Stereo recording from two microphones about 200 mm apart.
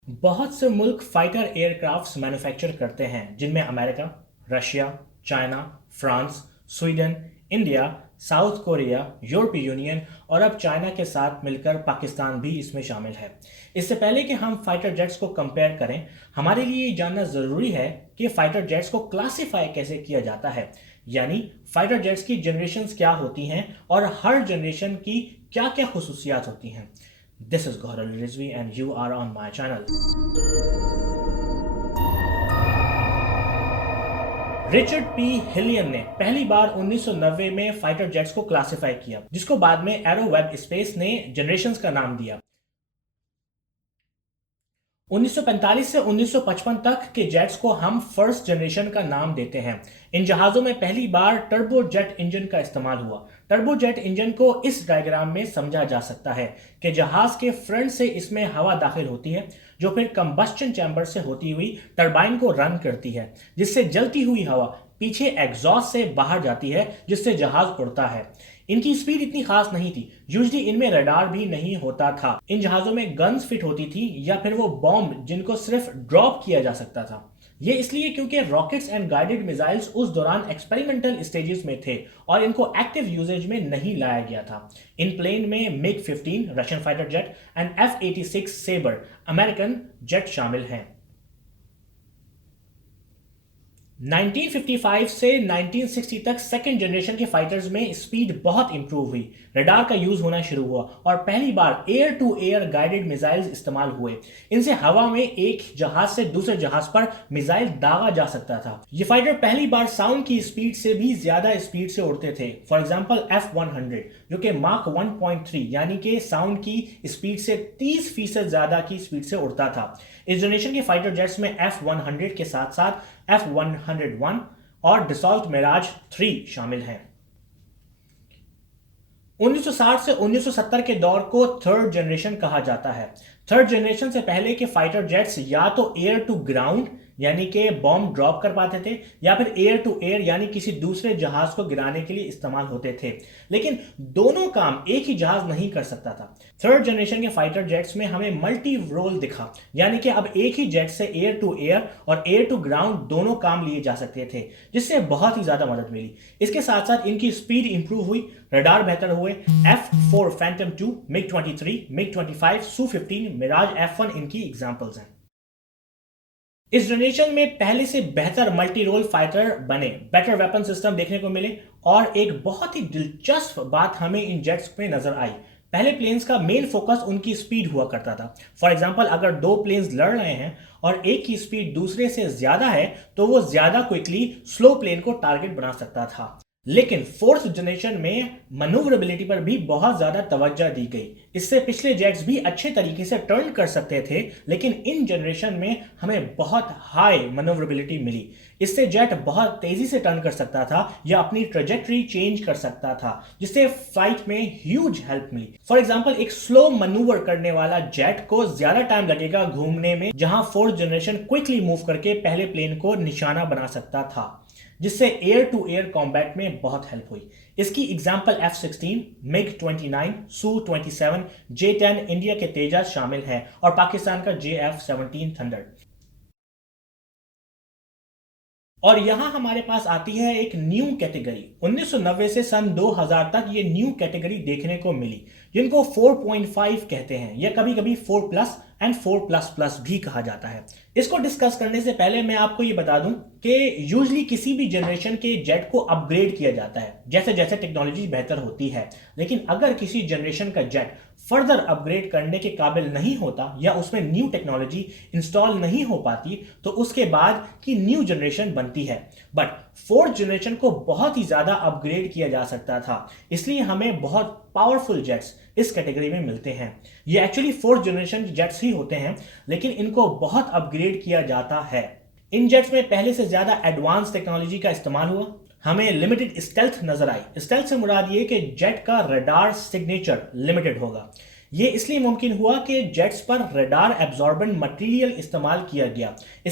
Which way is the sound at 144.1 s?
50° right (ahead or behind).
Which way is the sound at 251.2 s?
50° right (ahead or behind).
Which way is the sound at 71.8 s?
50° right (ahead or behind).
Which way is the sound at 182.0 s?
50° right (ahead or behind).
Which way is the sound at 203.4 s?
50° right (ahead or behind).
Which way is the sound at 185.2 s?
50° right (ahead or behind).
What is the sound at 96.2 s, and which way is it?
Speech, 50° right (ahead or behind).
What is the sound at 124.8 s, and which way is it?
Speech, 50° right (ahead or behind).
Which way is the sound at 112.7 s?
50° right (ahead or behind).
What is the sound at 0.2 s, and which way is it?
Speech, 50° right (ahead or behind).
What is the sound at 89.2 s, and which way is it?
Speech, 50° right (ahead or behind).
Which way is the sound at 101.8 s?
50° right (ahead or behind).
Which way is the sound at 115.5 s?
50° right (ahead or behind).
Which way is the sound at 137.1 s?
50° right (ahead or behind).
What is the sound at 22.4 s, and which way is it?
Speech, 50° right (ahead or behind).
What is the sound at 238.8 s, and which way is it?
Speech, 50° right (ahead or behind).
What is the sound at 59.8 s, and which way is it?
Speech, 50° right (ahead or behind).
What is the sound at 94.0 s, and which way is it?
Speech, 50° right (ahead or behind).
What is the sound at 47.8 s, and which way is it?
Speech, 50° right (ahead or behind).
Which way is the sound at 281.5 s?
50° right (ahead or behind).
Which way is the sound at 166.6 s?
50° right (ahead or behind).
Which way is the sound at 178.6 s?
50° right (ahead or behind).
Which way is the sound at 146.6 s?
50° right (ahead or behind).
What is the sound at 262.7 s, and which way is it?
Speech, 50° right (ahead or behind).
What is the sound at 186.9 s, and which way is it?
Speech, 50° right (ahead or behind).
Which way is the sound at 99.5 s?
50° right (ahead or behind).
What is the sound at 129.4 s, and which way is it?
Speech, 50° right (ahead or behind).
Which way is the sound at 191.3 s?
50° right (ahead or behind).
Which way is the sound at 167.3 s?
50° right (ahead or behind).